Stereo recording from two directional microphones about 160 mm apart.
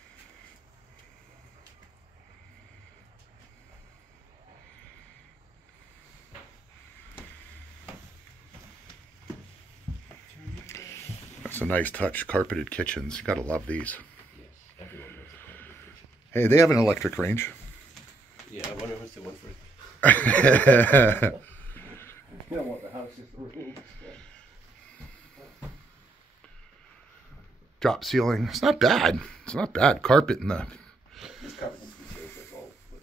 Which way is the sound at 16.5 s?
15° left (ahead or behind).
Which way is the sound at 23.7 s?
10° left (ahead or behind).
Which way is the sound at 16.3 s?
15° left (ahead or behind).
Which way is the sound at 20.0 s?
10° left (ahead or behind).